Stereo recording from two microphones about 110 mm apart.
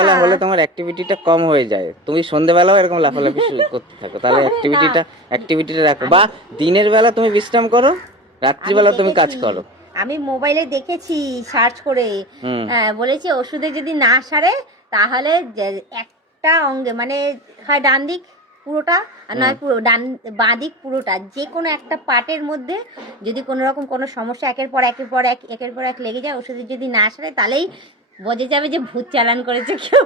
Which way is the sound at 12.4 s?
50° right (ahead or behind).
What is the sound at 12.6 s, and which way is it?
A woman's voice, 35° right (ahead or behind).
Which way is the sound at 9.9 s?
30° right (ahead or behind).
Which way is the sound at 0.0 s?
40° right (ahead or behind).